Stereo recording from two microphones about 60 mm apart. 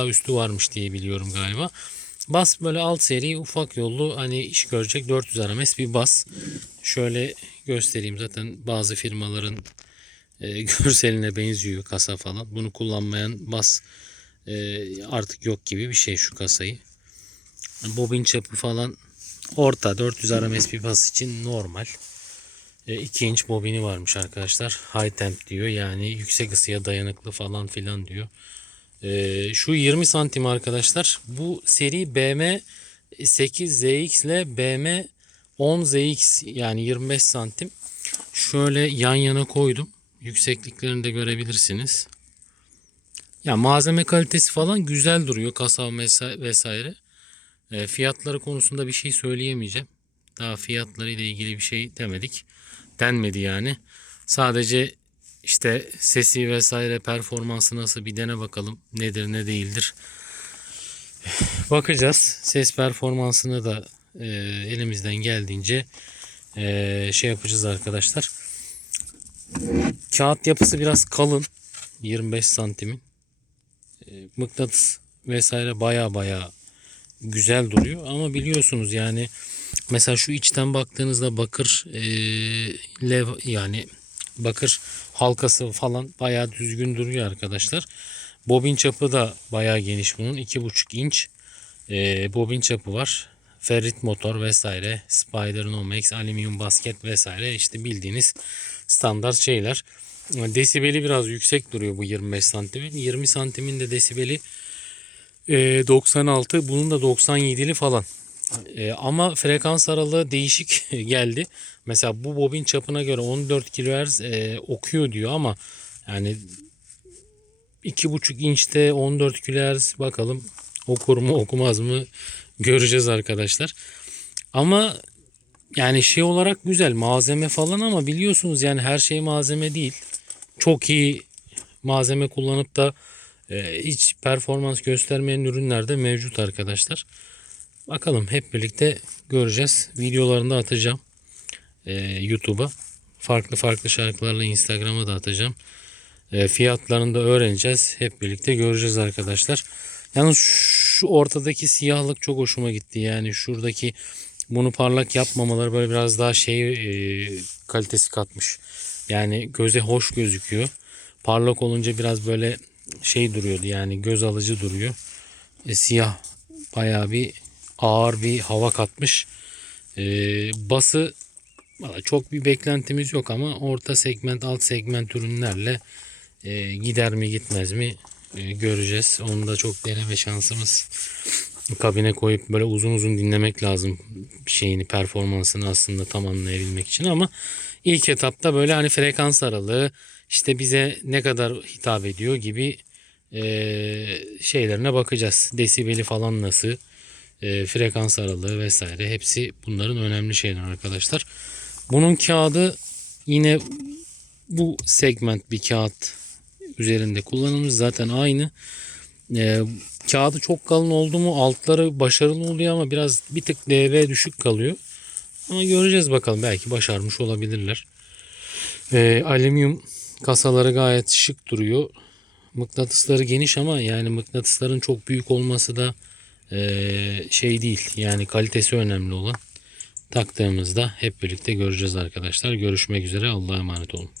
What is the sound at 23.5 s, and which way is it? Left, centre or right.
Speech, right.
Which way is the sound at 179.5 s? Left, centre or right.
Right.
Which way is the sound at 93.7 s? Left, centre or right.
Centre.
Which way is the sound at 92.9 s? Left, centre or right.
Centre.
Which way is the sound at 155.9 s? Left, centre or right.
Centre.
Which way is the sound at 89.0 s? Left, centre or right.
Right.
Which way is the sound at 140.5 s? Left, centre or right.
Right.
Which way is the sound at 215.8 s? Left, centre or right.
Right.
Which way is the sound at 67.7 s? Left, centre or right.
Right.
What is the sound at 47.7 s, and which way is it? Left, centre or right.
Speech, right.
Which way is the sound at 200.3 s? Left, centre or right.
Centre.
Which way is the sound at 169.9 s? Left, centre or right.
Centre.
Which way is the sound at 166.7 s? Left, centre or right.
Right.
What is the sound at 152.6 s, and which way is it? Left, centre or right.
Speech, centre.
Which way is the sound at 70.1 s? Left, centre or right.
Right.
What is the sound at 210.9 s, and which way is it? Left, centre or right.
Speech, centre.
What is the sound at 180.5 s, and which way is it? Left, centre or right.
Speech, right.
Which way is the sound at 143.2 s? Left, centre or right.
Right.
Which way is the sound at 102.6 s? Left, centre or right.
Right.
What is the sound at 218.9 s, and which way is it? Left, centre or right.
Speech, right.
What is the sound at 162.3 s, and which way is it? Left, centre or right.
Speech, right.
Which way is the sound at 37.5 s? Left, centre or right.
Right.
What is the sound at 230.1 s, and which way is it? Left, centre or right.
Speech, centre.